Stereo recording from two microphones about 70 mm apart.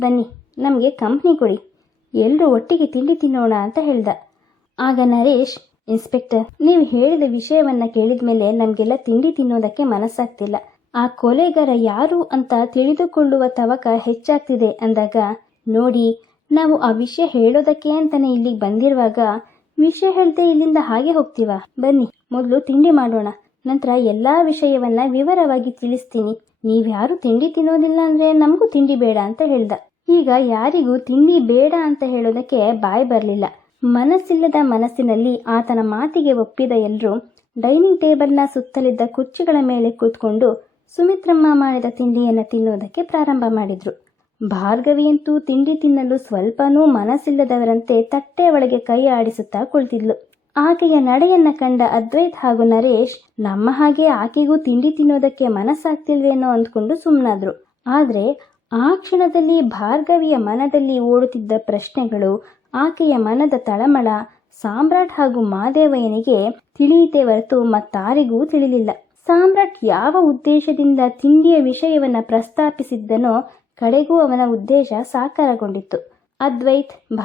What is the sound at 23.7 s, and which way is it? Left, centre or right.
A woman's voice, left.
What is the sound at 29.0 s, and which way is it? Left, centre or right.
A woman's voice, left.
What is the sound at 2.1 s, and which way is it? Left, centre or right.
A woman's voice, left.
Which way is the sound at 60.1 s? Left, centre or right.
Left.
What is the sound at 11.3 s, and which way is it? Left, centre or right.
A woman's voice, left.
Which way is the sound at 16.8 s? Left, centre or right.
Left.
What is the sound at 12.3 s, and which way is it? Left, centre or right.
A woman's voice, left.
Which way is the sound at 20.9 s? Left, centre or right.
Left.